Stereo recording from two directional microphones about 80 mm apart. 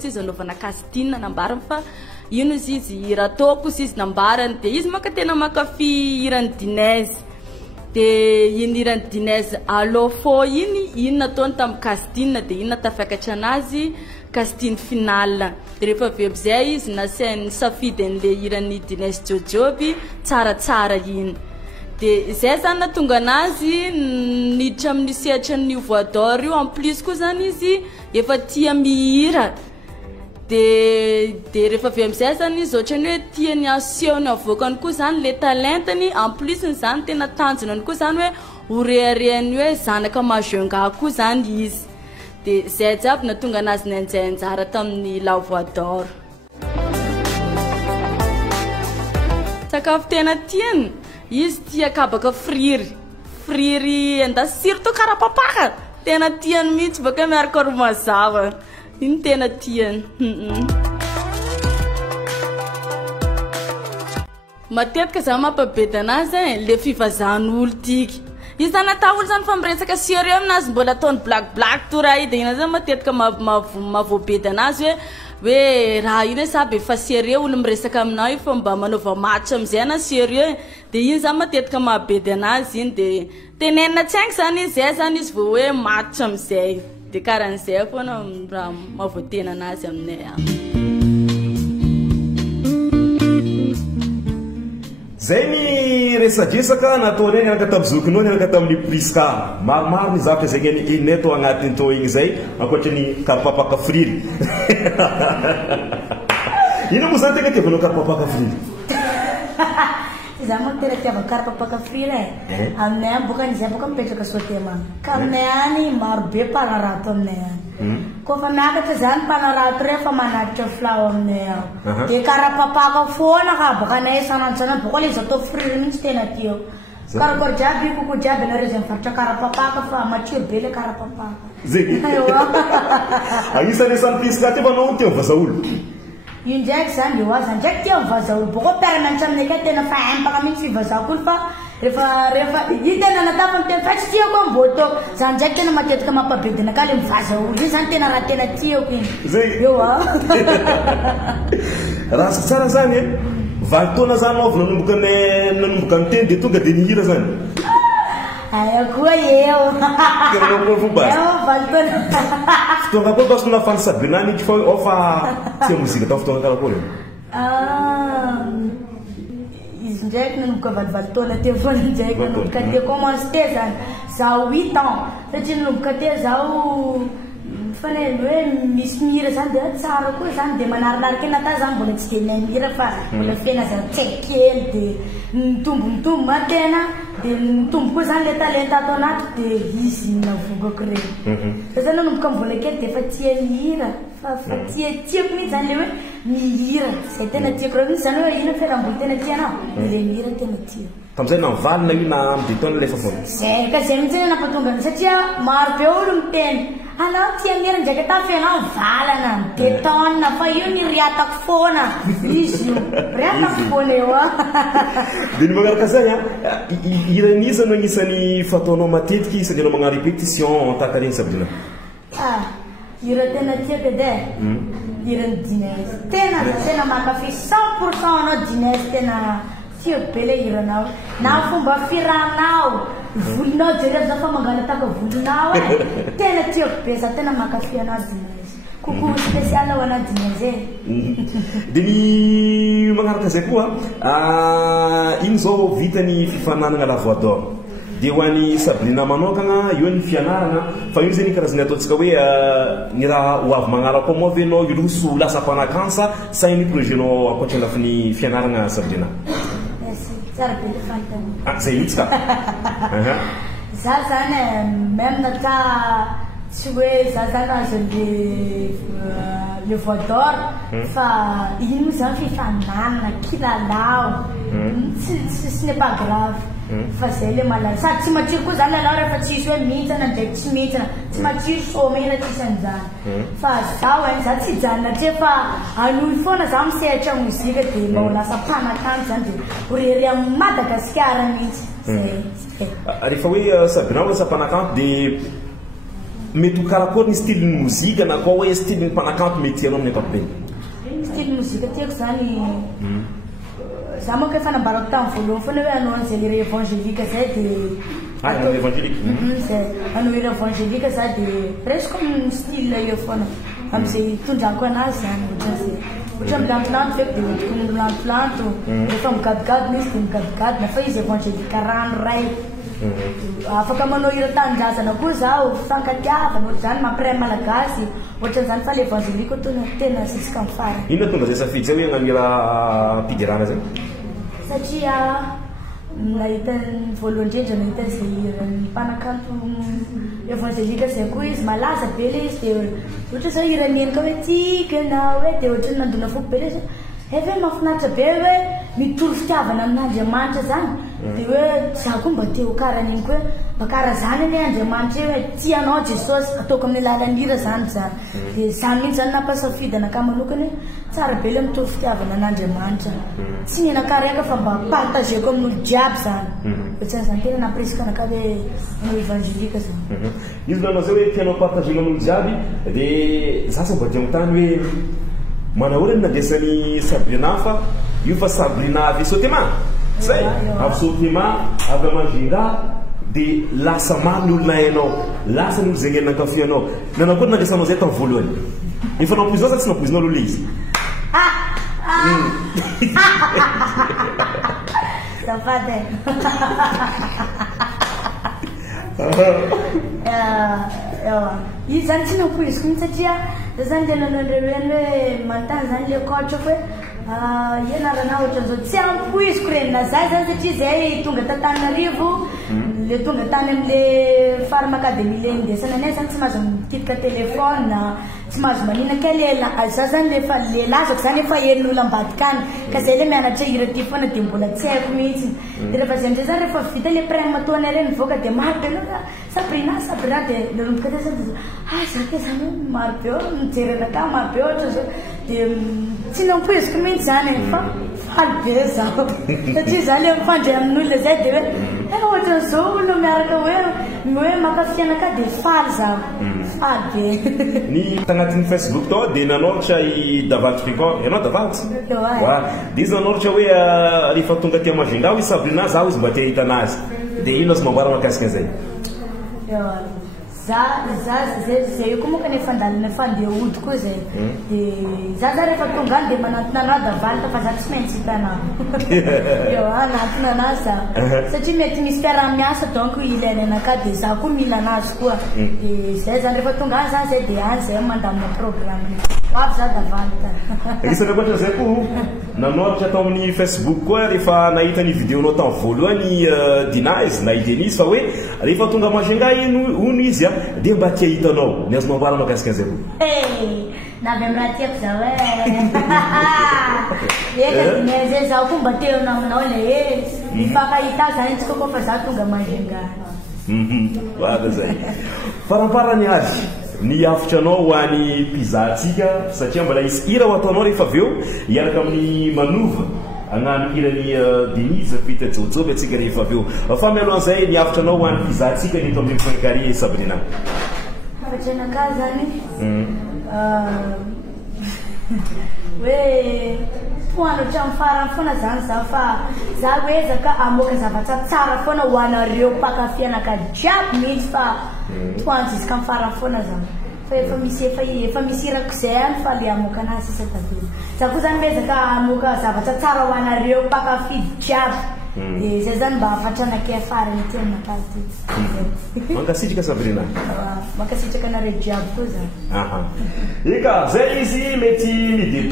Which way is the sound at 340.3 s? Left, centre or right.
Right.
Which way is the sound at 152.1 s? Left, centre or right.
Left.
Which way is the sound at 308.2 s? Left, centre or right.
Left.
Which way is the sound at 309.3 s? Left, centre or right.
Right.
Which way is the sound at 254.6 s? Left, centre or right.
Left.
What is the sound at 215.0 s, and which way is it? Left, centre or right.
A man's voice, left.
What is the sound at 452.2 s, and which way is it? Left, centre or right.
A man's voice, left.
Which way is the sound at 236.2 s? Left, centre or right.
Right.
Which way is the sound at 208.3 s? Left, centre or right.
Right.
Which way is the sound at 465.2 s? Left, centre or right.
Right.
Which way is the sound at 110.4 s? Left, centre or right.
Right.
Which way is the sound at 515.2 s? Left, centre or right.
Left.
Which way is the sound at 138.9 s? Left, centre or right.
Right.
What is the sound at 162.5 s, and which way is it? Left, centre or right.
A woman's voice, right.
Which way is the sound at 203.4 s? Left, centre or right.
Right.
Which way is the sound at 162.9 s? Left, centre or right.
Left.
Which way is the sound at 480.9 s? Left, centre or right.
Left.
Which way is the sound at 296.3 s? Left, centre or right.
Left.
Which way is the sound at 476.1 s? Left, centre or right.
Right.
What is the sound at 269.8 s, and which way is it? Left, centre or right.
A woman's voice, right.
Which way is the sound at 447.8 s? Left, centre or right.
Left.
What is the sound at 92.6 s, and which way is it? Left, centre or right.
Music, centre.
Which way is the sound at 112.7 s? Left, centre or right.
Right.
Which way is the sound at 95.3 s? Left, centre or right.
Left.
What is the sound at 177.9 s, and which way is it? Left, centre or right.
A woman's voice, right.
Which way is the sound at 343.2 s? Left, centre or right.
Right.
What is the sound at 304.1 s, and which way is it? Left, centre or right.
A woman's voice, right.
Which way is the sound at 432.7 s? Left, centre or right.
Right.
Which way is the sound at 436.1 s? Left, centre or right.
Right.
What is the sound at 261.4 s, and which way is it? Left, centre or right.
A man's voice, left.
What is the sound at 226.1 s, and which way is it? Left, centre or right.
A woman's voice, right.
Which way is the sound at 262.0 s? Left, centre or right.
Right.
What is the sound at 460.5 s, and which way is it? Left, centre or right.
A woman's voice, right.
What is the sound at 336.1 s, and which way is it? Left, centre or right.
A woman's voice, right.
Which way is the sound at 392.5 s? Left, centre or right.
Left.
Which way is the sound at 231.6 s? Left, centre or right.
Right.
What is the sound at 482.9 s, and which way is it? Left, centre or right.
A man's voice, left.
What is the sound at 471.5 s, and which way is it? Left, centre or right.
A woman's voice, right.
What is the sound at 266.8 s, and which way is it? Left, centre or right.
A woman's voice, right.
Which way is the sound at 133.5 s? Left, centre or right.
Left.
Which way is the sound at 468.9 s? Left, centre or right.
Left.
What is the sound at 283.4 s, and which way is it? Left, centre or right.
A woman's voice, right.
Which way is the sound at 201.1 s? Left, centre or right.
Left.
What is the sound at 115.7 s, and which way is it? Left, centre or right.
A woman's voice, right.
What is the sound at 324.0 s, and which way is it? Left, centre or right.
A woman's voice, right.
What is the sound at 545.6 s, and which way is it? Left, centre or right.
A woman's voice, right.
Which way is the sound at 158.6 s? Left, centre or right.
Right.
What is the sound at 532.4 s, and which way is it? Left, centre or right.
A woman's voice, right.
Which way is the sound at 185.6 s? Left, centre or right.
Right.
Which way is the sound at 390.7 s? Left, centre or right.
Right.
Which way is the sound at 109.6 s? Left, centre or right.
Right.